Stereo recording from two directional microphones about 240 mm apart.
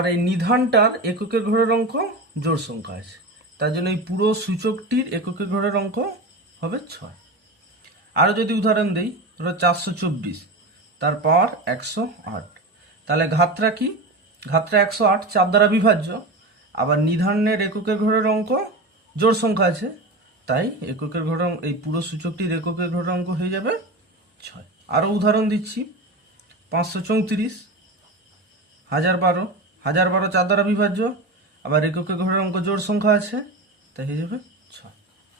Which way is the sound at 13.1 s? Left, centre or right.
Right.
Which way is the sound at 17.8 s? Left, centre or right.
Right.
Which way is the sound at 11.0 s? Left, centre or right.
Right.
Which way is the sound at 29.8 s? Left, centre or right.
Right.